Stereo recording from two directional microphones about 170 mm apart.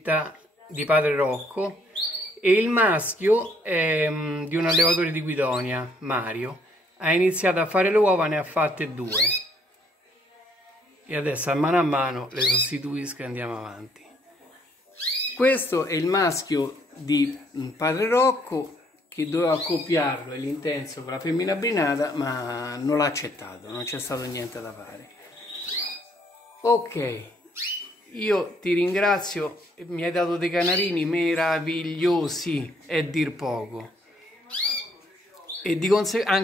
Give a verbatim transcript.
di padre Rocco, e il maschio è um, di un allevatore di Guidonia, Mario. Ha iniziato a fare le uova, ne ha fatte due e adesso a mano a mano le sostituisco e andiamo avanti. Questo è il maschio di padre Rocco, che doveva accoppiarlo l'intenso con la femmina brinata, ma non l'ha accettato, non c'è stato niente da fare. Ok, io ti ringrazio, mi hai dato dei canarini meravigliosi, è dir poco, e di conseguenza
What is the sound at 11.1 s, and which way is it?
Speech, 10° right (ahead or behind).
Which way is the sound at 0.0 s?
10° right (ahead or behind).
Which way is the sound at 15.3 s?
10° left (ahead or behind).